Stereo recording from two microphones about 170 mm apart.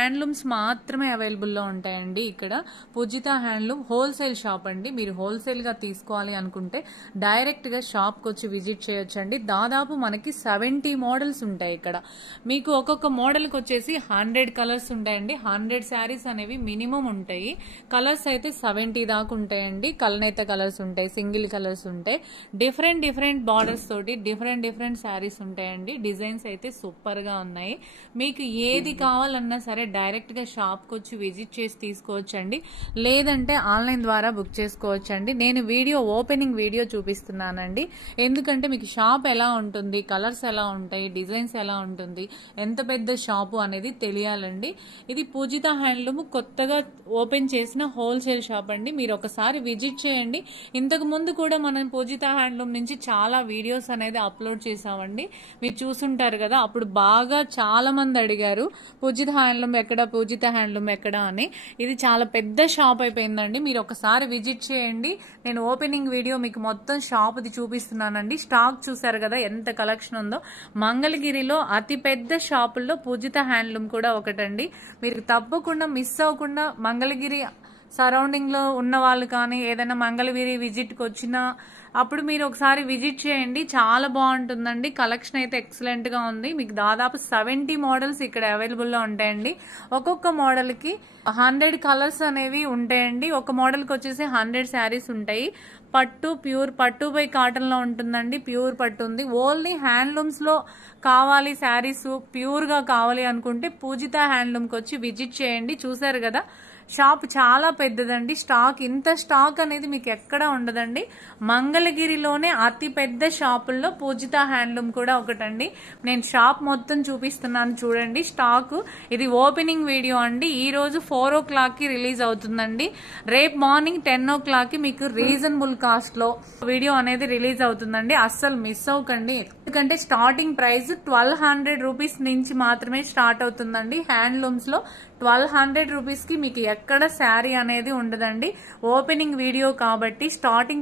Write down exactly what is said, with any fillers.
Handlooms మాత్రమే అవైలబుల్లో ఉంటాయండి. ఇక్కడ పూజిత హ్యాండ్లూమ్ హోల్సేల్ షాప్ అండి. మీరు హోల్సేల్ గా తీసుకోవాలి అనుకుంటే డైరెక్ట్ గా షాప్ కి వచ్చి విజిట్ చేయొచ్చండి. దాదాపు మనకి సెవెంటీ మోడల్స్ ఉంటాయి ఇక్కడ. మీకు ఒక్కొక్క మోడల్ కి వచ్చేసి హండ్రెడ్ కలర్స్ ఉంటాయండి. హండ్రెడ్ శారీస్ అనేవి మినిమం ఉంటాయి. కలర్స్ అయితే సెవెంటీ దాకా ఉంటాయండి. కలనేత కలర్స్ ఉంటాయి, సింగిల్ కలర్స్ ఉంటాయి, డిఫరెంట్ డిఫరెంట్ బార్డర్స్ తోటి డిఫరెంట్ డిఫరెంట్ శారీస్ ఉంటాయండి. డిజైన్స్ అయితే సూపర్ గా ఉన్నాయి. మీకు ఏది కావాలన్నా సరే డైరెక్ట్ గా షాప్ కి వచ్చి విజిట్ చేసి తీసుకోవచ్చండి. లేదంటే ఆన్లైన్ ద్వారా బుక్ చేసుకోవచ్చండి. నేను వీడియో ఓపెనింగ్ వీడియో చూపిస్తున్నానండి. ఎందుకంటే మీకు షాప్ ఎలా ఉంటుంది, కలర్స్ ఎలా ఉంటాయి, డిజైన్స్ ఎలా ఉంటుంది, ఎంత పెద్ద షాపు అనేది తెలియాలండి. ఇది పూజిత హ్యాండ్లూమ్ కొత్తగా ఓపెన్ చేసిన హోల్సేల్ షాప్ అండి. మీరు ఒకసారి విజిట్ చేయండి. ఇంతకు ముందు కూడా మనం పూజిత హ్యాండ్లూమ్ నుంచి చాలా వీడియోస్ అనేది అప్లోడ్ చేసామండి. మీరు చూసుంటారు కదా. అప్పుడు బాగా చాలా మంది అడిగారు పూజిత హ్యాండ్లూమ్ ఎక్కడ, పూజిత హ్యాండ్లూమ్ ఎక్కడ అని. ఇది చాలా పెద్ద షాప్ అయిపోయిందండి. మీరు ఒకసారి విజిట్ చేయండి. నేను ఓపెనింగ్ వీడియో మీకు మొత్తం షాప్ ది చూపిస్తున్నానండి. స్టాక్ చూసారు కదా ఎంత కలెక్షన్ ఉందో. మంగళగిరిలో అతి పెద్ద షాపుల్లో పూజిత హ్యాండ్లూమ్ కూడా ఒకటండి. మీరు తప్పకుండా మిస్ అవ్వకుండా మంగళగిరి సరౌండింగ్ లో ఉన్న వాళ్ళు కానీ ఏదైనా మంగళగిరి విజిట్ కి వచ్చినా అప్పుడు మీరు ఒకసారి విజిట్ చేయండి. చాలా బాగుంటుందండి. కలెక్షన్ అయితే ఎక్సలెంట్ గా ఉంది. మీకు దాదాపు సెవెంటీ మోడల్స్ ఇక్కడ అవైలబుల్ లో ఉంటాయండి. ఒక్కొక్క మోడల్ కి హండ్రెడ్ కలర్స్ అనేవి ఉంటాయండి. ఒక మోడల్ కి వచ్చేసి హండ్రెడ్ శారీస్ ఉంటాయి. పట్టు ప్యూర్ పట్టు బై కాటన్ లో ఉంటుందండి. ప్యూర్ పట్టు ఉంది. ఓన్లీ హ్యాండ్లూమ్స్ లో కావాలి శారీస్ ప్యూర్ గా కావాలి అనుకుంటే పూజిత హ్యాండ్లూమ్ కి వచ్చి విజిట్ చేయండి. చూసారు కదా షాప్ చాలా పెద్దదండి. స్టాక్ ఇంత స్టాక్ అనేది మీకు ఎక్కడ ఉండదండి. మంగళగిరిలోనే అతి పెద్ద షాపుల్లో పూజిత హ్యాండ్లూమ్ కూడా ఒకటండి. నేను షాప్ మొత్తం చూపిస్తున్నాను చూడండి. స్టాక్ ఇది ఓపెనింగ్ వీడియో అండి. ఈ రోజు ఫోర్ ఓ క్లాక్ కి రిలీజ్ అవుతుందండి. రేపు మార్నింగ్ టెన్ ఓ క్లాక్ కి మీకు రీజనబుల్ కాస్ట్ లో వీడియో అనేది రిలీజ్ అవుతుందండి. అస్సలు మిస్ అవ్వకండి. ఎందుకంటే starting price twelve hundred rupees నుంచి మాత్రమే స్టార్ట్ అవుతుందండి. హ్యాండ్లూమ్స్ లో ట్వెల్వ్ హండ్రెడ్ రూపీస్ కి మీకు ఎక్కడ శారీ అనేది ఉండదండి. ఓపెనింగ్ వీడియో కాబట్టి స్టార్టింగ్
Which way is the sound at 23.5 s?
35° right (ahead or behind).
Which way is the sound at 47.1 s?
40° right (ahead or behind).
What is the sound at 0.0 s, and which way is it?
A woman's voice, 5° right (ahead or behind).